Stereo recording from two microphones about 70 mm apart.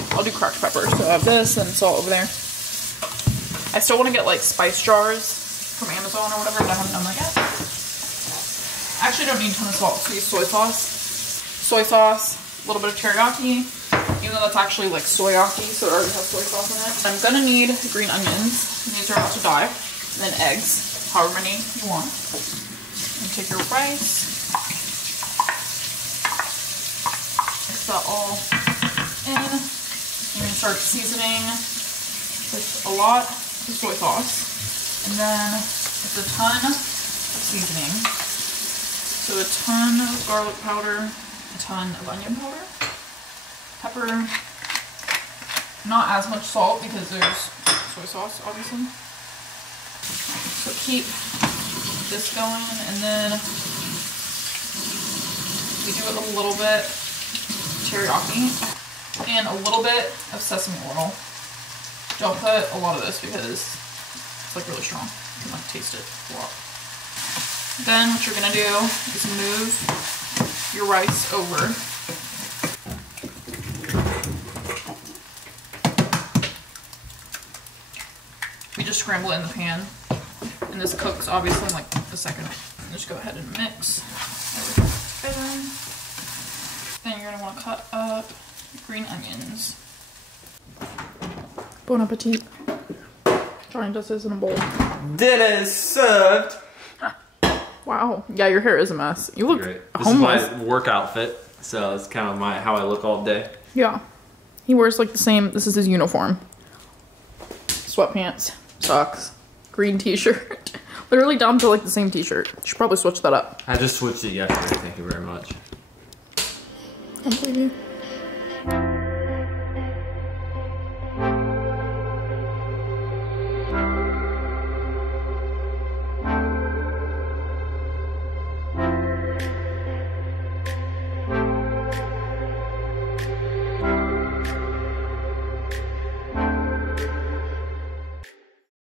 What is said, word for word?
I'll do cracked pepper. So I have this and salt over there. I still want to get like spice jars from Amazon or whatever, but I haven't done that yet. I actually don't need a ton of salt, so use soy sauce. Soy sauce, a little bit of teriyaki, even though that's actually like soyaki, so it already has soy sauce in it. I'm gonna need green onions. These are about to die. And then eggs, however many you want. And take your rice. Mix that all in. You're gonna start seasoning with a lot of soy sauce. And then it's a ton of seasoning. So a ton of garlic powder, a ton of onion powder, pepper, not as much salt because there's soy sauce, obviously. So keep this going, and then we do a little bit of teriyaki and a little bit of sesame oil. Don't put a lot of this because it's like really strong. You can like taste it a lot. Then what you're gonna do is move your rice over. We just scramble it in the pan. And this cooks obviously in like a second. Just go ahead and mix everything. Then you're gonna wanna cut up green onions. Bon appetit. Trying does this in a bowl. Dinner is served. Wow. Yeah, your hair is a mess. You look Great. homeless. This is my work outfit, so it's kind of my how I look all day. Yeah. He wears like the same, this is his uniform. Sweatpants, socks, green t-shirt. Literally down to like the same t-shirt. You should probably switch that up. I just switched it yesterday, thank you very much. I don't believe you.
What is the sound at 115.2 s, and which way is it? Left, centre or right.
Speech, centre.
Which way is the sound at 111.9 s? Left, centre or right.
Left.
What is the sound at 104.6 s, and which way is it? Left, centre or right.
Speech, left.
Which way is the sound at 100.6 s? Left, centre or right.
Centre.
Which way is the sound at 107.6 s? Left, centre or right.
Centre.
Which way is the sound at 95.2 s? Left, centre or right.
Left.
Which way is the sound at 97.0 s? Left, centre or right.
Centre.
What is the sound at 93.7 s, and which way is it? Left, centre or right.
Speech, centre.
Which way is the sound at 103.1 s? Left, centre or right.
Centre.